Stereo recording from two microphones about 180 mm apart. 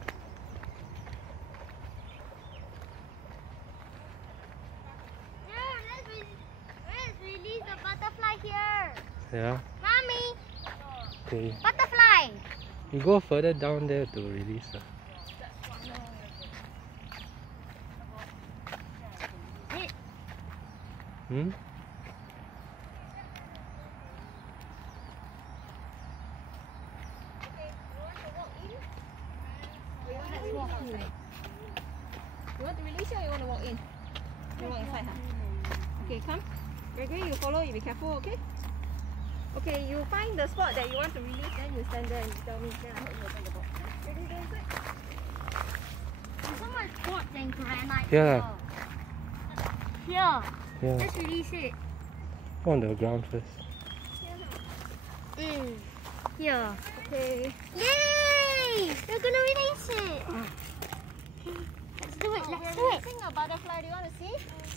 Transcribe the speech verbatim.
Yeah. Mommy. Okay. Butterfly. You go further down there to release her. Hmm? Okay, you want to walk in? Let's walk outside. You want to release her or you want to walk in? You walk inside, huh? Okay, come. Gregory, you follow, you be careful, okay? Okay, you find the spot that you want to release, then you stand there and you tell me, then I help you open the box. Ready, go inside? There's so much quartz and granite here. Here. Here. Let's release it. On the ground first. Mm. Here. Okay. Yay! We're gonna release it. Let's do it, let's do it. We're releasing a butterfly, do you want to see?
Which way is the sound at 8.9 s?
5° right (ahead or behind).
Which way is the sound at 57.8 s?
5° right (ahead or behind).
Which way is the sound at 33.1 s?
55° right (ahead or behind).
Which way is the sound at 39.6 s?
50° right (ahead or behind).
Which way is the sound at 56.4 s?
45° left (ahead or behind).